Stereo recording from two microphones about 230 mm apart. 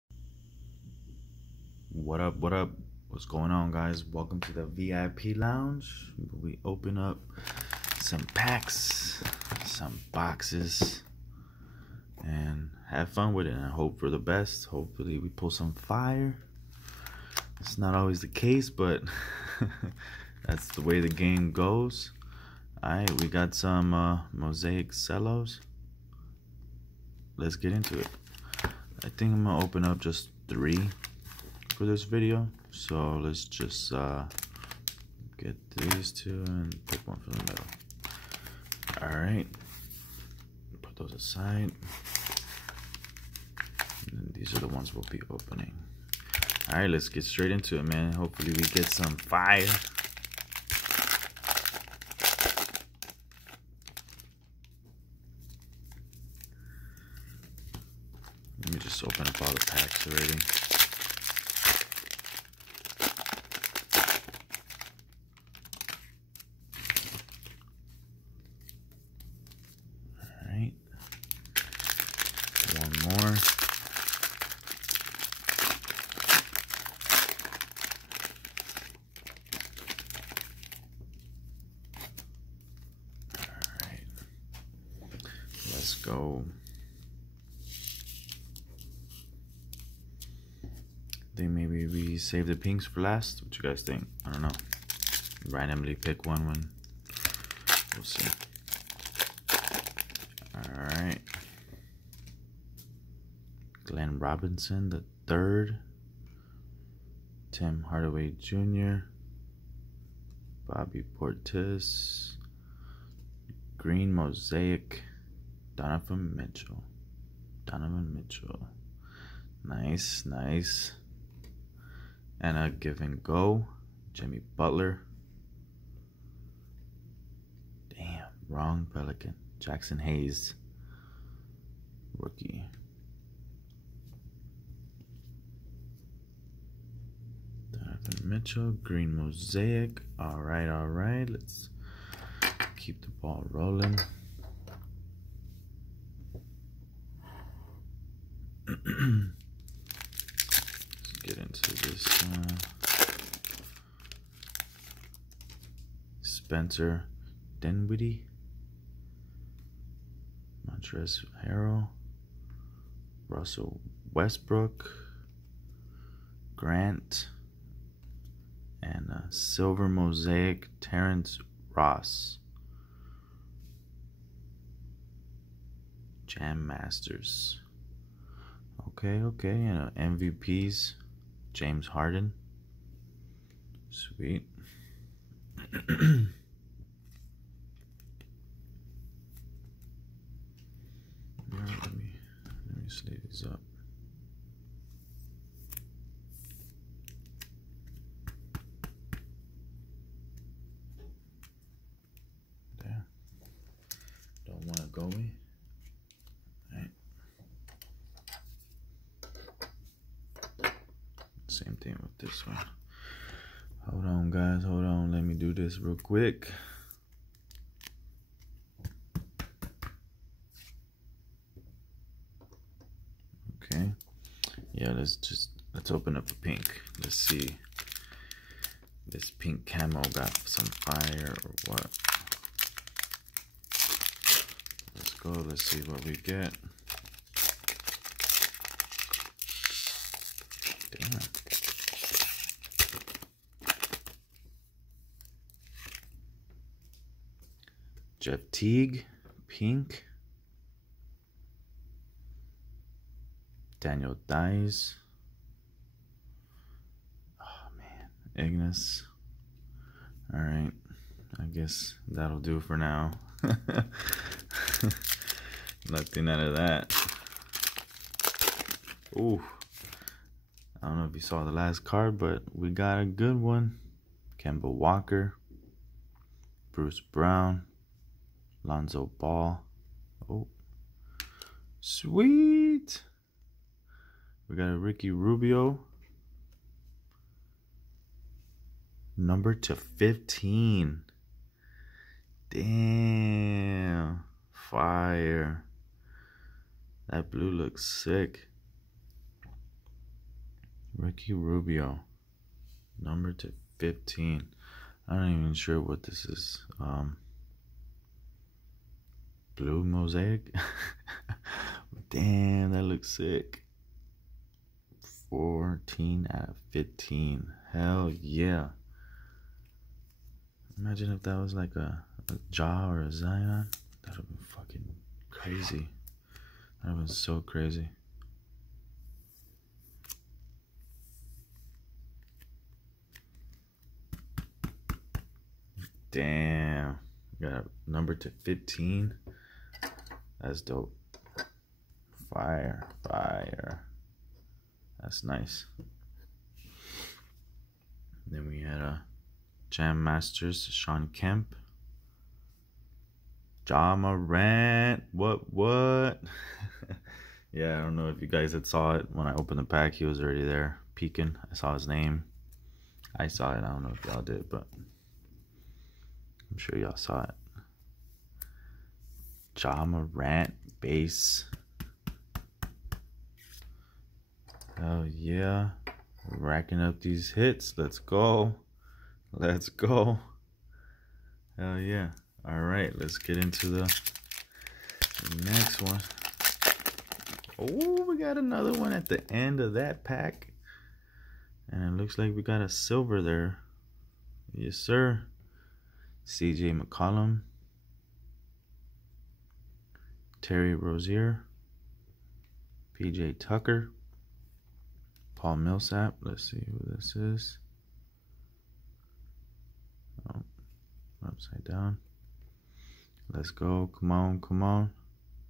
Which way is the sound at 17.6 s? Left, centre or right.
Centre.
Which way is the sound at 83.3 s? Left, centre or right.
Centre.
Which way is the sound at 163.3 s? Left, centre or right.
Centre.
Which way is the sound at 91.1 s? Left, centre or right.
Centre.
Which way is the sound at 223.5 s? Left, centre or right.
Centre.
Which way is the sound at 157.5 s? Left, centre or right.
Centre.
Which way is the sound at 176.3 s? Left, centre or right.
Centre.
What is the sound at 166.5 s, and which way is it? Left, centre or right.
Speech, centre.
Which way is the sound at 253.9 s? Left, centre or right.
Centre.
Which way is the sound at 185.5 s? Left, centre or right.
Centre.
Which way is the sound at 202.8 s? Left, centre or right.
Centre.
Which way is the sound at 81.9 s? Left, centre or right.
Centre.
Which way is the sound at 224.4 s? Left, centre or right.
Right.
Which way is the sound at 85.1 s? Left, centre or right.
Centre.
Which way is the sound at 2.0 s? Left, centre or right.
Centre.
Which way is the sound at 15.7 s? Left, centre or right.
Centre.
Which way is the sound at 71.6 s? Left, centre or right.
Centre.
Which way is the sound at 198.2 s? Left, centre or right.
Centre.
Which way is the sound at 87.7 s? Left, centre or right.
Left.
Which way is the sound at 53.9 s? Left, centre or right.
Left.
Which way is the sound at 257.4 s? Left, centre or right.
Centre.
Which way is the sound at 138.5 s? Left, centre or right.
Centre.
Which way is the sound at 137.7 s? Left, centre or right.
Centre.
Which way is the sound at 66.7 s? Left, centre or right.
Left.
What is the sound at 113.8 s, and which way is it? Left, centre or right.
Speech, centre.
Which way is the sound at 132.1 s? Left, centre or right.
Centre.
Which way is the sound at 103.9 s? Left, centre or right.
Centre.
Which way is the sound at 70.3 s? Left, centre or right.
Centre.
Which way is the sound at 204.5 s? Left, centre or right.
Centre.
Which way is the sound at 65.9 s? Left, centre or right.
Left.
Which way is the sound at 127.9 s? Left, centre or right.
Centre.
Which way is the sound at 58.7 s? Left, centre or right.
Centre.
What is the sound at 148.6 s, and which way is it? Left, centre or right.
Speech, centre.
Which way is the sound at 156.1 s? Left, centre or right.
Centre.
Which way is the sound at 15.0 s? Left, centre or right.
Right.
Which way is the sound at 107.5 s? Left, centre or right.
Centre.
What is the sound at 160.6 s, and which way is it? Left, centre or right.
Speech, centre.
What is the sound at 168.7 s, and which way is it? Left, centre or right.
Speech, centre.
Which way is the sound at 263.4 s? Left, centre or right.
Centre.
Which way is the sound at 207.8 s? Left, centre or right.
Left.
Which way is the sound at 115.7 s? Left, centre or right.
Centre.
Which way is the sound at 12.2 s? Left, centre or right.
Centre.